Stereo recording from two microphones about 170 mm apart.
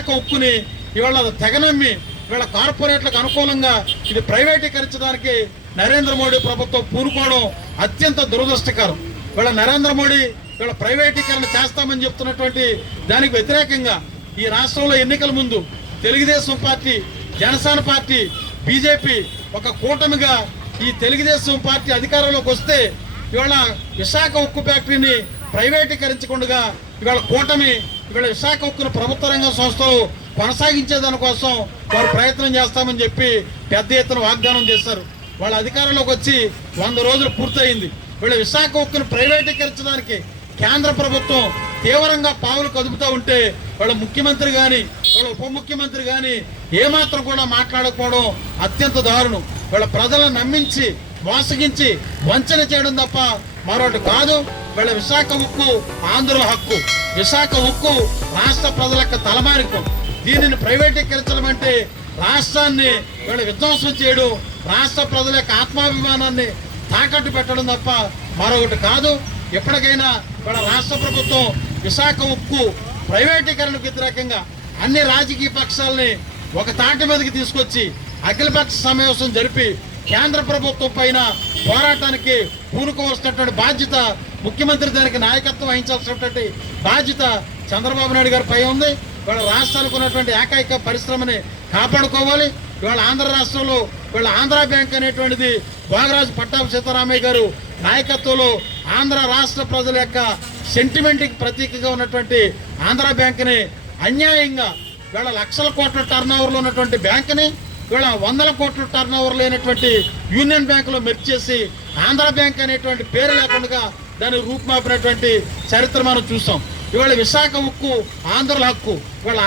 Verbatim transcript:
ఒప్పుకుని ఇవాళ తెగనమ్మి ఇవాళ కార్పొరేట్లకు అనుకూలంగా ఇది ప్రైవేటీకరించడానికి నరేంద్ర మోడీ ప్రభుత్వం పూనుకోవడం అత్యంత దురదృష్టకరం. ఇవాళ నరేంద్ర మోడీ ఇవాళ ప్రైవేటీకరణ చేస్తామని చెప్తున్నటువంటి దానికి వ్యతిరేకంగా ఈ రాష్ట్రంలో ఎన్నికల ముందు Telugu Desam party, Janasena party, BJP ఒక కూటమిగా ఈ తెలుగుదేశం పార్టీ అధికారంలోకి వస్తే ఇవాళ విశాఖ ఉక్కు ఫ్యాక్టరీని ప్రైవేటీకరించకుండా ఇవాళ కూటమి ఇవాళ విశాఖ ఉక్కును ప్రభుత్వ రంగ సంస్థలు కొనసాగించే దానికోసం వారు ప్రయత్నం చేస్తామని చెప్పి పెద్ద ఎత్తున వాగ్దానం చేశారు. వాళ్ళ అధికారంలోకి వచ్చి వంద రోజులు పూర్తయింది. వీళ్ళ విశాఖ ఉక్కును ప్రైవేటీకరించడానికి కేంద్ర ప్రభుత్వం తీవ్రంగా పావులు కదుపుతూ ఉంటే వాళ్ళ ముఖ్యమంత్రి కానీ వాళ్ళ ఉప ముఖ్యమంత్రి కానీ ఏమాత్రం కూడా మాట్లాడకపోవడం అత్యంత దారుణం. వీళ్ళ ప్రజలను నమ్మించి మోసగించి వంచన చేయడం తప్ప మరొకటి కాదు. వీళ్ళ విశాఖ ఉక్కు ఆంధ్రుల హక్కు, విశాఖ ఉక్కు రాష్ట్ర ప్రజల యొక్క తలమానికం. దీనిని ప్రైవేటీకరించడం అంటే రాష్ట్రాన్ని వీళ్ళ విధ్వంసం చేయడం, రాష్ట్ర ప్రజల యొక్క ఆత్మాభిమానాన్ని తాకట్టు పెట్టడం తప్ప మరొకటి కాదు. ఎప్పటికైనా వీళ్ళ రాష్ట్ర ప్రభుత్వం విశాఖ ఉక్కు ప్రైవేటీకరణకు వ్యతిరేకంగా అన్ని రాజకీయ పక్షాలని ఒక తాటి మీదకి తీసుకొచ్చి అఖిలపక్ష సమావేశం జరిపి కేంద్ర ప్రభుత్వం పైన పోరాటానికి పూనుకోవాల్సినటువంటి బాధ్యత, ముఖ్యమంత్రి దానికి నాయకత్వం వహించాల్సినటువంటి బాధ్యత చంద్రబాబు నాయుడు గారి పై ఉంది. వీళ్ళ రాష్ట్రాలకు ఉన్నటువంటి ఏకైక పరిశ్రమని కాపాడుకోవాలి. ఇవాళ ఆంధ్ర రాష్ట్రంలో వీళ్ళ ఆంధ్ర బ్యాంక్ అనేటువంటిది భోగరాజు పట్టాభి సీతారామయ్య గారు నాయకత్వంలో ఆంధ్ర రాష్ట్ర ప్రజల యొక్క సెంటిమెంట్కి ప్రతీకగా ఉన్నటువంటి ఆంధ్ర బ్యాంకుని అన్యాయంగా వీళ్ళ లక్షల కోట్ల టర్న్ ఓవర్లో ఉన్నటువంటి బ్యాంకుని వీళ్ళ వందల కోట్ల టర్న్ ఓవర్ లేనటువంటి యూనియన్ బ్యాంకులో మెర్జ్ చేసి ఆంధ్ర బ్యాంక్ అనేటువంటి పేరు లేకుండా దాన్ని రూపుమాపినటువంటి చరిత్ర మనం చూసాం. ఇవాళ విశాఖ ఉక్కు ఆంధ్రుల హక్కు. ఇవాళ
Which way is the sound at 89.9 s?
45° left (ahead or behind).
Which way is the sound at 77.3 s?
55° left (ahead or behind).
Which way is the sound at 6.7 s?
55° left (ahead or behind).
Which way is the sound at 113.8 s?
55° left (ahead or behind).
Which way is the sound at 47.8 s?
55° left (ahead or behind).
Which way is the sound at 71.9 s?
60° left (ahead or behind).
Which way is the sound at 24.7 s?
55° left (ahead or behind).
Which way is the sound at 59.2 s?
60° left (ahead or behind).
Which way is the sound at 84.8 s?
55° left (ahead or behind).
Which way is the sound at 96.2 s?
55° left (ahead or behind).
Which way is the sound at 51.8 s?
55° left (ahead or behind).